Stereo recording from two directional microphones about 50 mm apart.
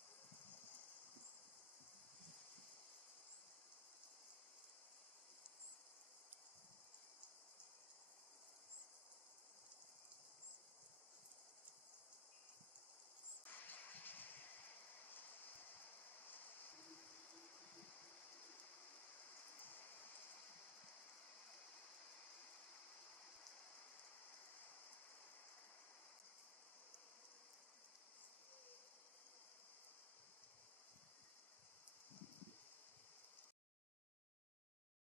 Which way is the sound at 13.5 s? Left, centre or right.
Left.